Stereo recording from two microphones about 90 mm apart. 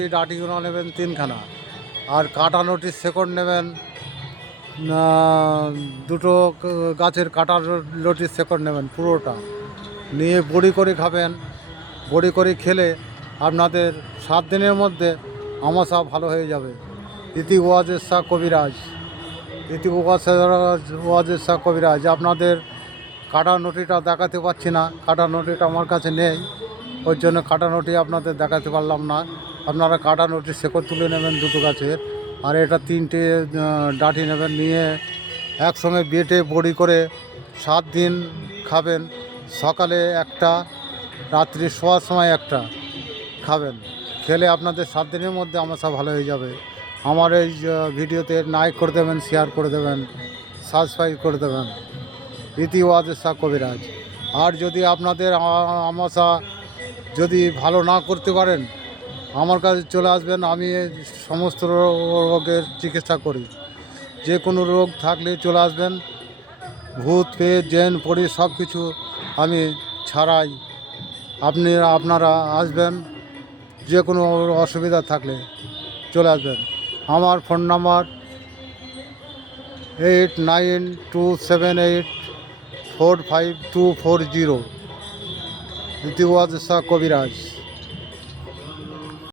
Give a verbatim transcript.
ডাটিগুনা নেবেন তিনখানা, আর কাটা নোটিশ সেকন্ড নেবেন দুটো, গাছের কাটা নোটিশ সেকন্ড নেবেন পুরোটা নিয়ে বড়ি করে খাবেন। বড়ি করে খেলে আপনাদের সাত দিনের মধ্যে আমাশা ভালো হয়ে যাবে। ইতি ওয়াজের শাহ কবিরাজ, ইতি ওয়াজের শাহ কবিরাজ। আপনাদের কাটা নোটিটা দেখাতে পাচ্ছি না, কাটা নোটিটা আমার কাছে নেই, ওই জন্য কাটা নোটি আপনাদের দেখাতে পারলাম না। আপনারা কাটা নোটি শেকড় তুলে নেবেন দুটো গাছের, আর এটা তিনটে ডাঁটি নেবেন, নিয়ে একসঙ্গে বেটে বড়ি করে সাত দিন খাবেন। সকালে একটা, রাত্রি শোয়ার সময় একটা খাবেন। খেলে আপনাদের সাত দিনের মধ্যে আমাশা ভালো হয়ে যাবে। আমার এই ভিডিওতে লাইক করে দেবেন, শেয়ার করে দেবেন, সাবস্ক্রাইব করে দেবেন। ইতি ওয়াজের শাহ কবিরাজ। আর যদি আপনাদের আমাশা যদি ভালো না করতে পারেন, আমার কাছে চলে আসবেন, আমি সমস্ত রোগের চিকিৎসা করি। যে কোনো রোগ থাকলে চলে আসবেন, ভূত পেট জেন পড়ি সব কিছু আমি ছাড়াই। আপনি আপনারা আসবেন, যে কোনো অসুবিধা থাকলে চলে আসবেন। আমার phone number eight nine two seven eight four five two four zero. ইতি ওয়াজের শাহ কবিরাজ।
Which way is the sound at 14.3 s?
90° right.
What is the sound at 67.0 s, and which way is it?
Speech, 70° right (ahead or behind).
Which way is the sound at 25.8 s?
55° right (ahead or behind).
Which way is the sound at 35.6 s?
50° right (ahead or behind).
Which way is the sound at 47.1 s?
45° right (ahead or behind).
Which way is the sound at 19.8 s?
85° right.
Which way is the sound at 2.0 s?
60° right (ahead or behind).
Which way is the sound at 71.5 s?
65° right (ahead or behind).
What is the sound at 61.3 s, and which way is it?
Speech, 55° right (ahead or behind).